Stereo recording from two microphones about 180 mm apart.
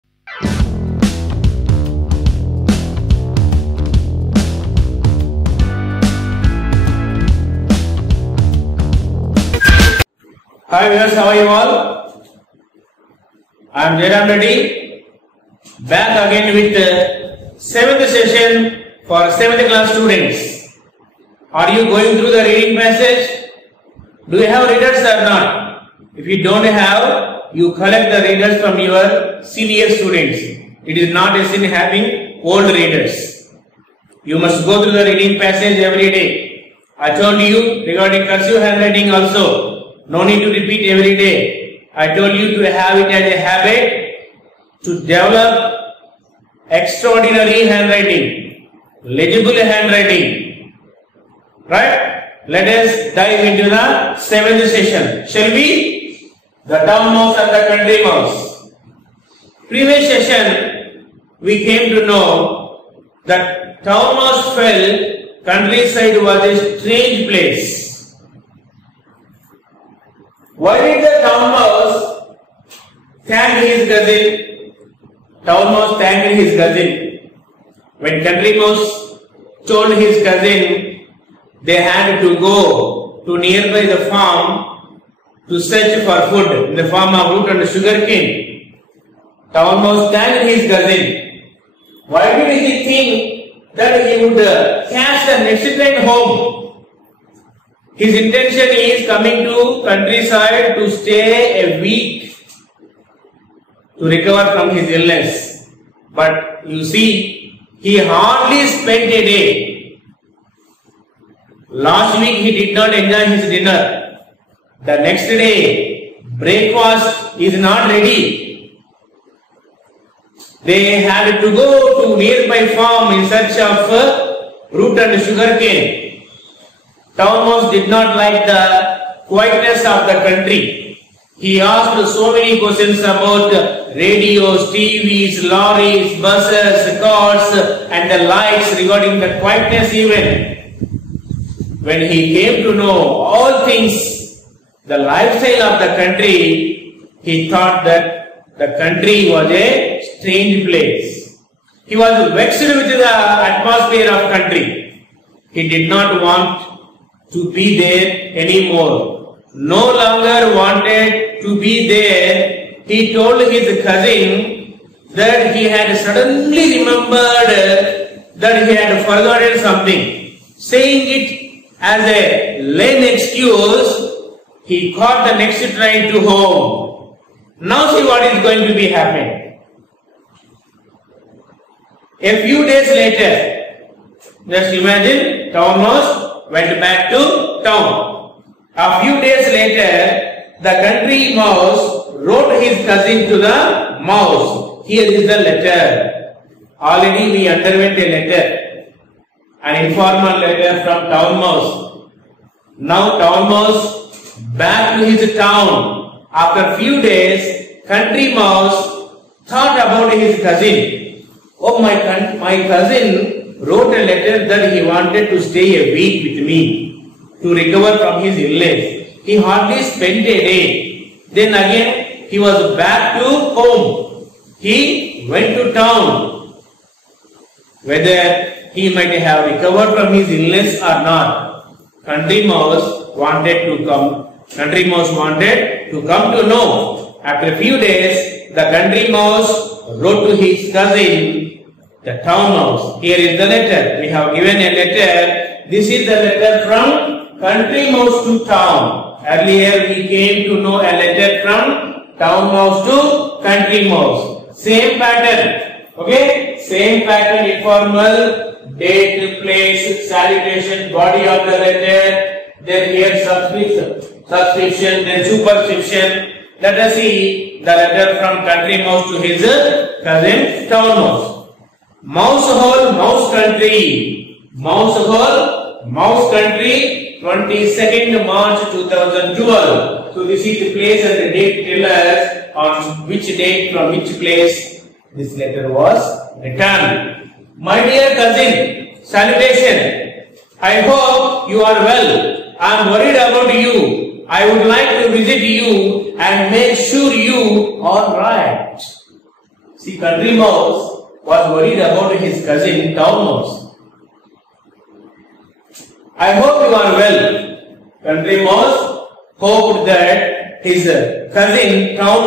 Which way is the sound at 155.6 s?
5° left (ahead or behind).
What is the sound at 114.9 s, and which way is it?
A man's voice, 5° left (ahead or behind).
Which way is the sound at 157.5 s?
10° left (ahead or behind).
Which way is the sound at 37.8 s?
5° left (ahead or behind).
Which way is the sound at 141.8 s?
5° left (ahead or behind).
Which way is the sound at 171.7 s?
Centre (ahead or behind).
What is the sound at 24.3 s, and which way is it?
A man's voice, 5° left (ahead or behind).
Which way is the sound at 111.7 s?
5° left (ahead or behind).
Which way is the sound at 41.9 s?
5° left (ahead or behind).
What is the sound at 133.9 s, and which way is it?
A man's voice, 5° left (ahead or behind).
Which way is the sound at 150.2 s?
5° left (ahead or behind).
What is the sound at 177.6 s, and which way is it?
A man's voice, centre (ahead or behind).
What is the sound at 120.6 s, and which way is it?
A man's voice, 5° left (ahead or behind).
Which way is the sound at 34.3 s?
Centre (ahead or behind).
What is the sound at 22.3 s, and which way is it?
A man's voice, 5° left (ahead or behind).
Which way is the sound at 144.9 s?
5° left (ahead or behind).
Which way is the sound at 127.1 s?
5° left (ahead or behind).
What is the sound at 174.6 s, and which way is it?
A man's voice, 5° left (ahead or behind).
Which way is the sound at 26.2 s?
5° left (ahead or behind).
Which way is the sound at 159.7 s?
5° left (ahead or behind).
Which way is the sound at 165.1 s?
5° left (ahead or behind).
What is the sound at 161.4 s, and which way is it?
A man's voice, 5° left (ahead or behind).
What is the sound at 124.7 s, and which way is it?
A man's voice, 5° left (ahead or behind).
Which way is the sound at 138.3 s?
5° left (ahead or behind).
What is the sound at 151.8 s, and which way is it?
A man's voice, 5° left (ahead or behind).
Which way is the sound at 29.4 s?
5° left (ahead or behind).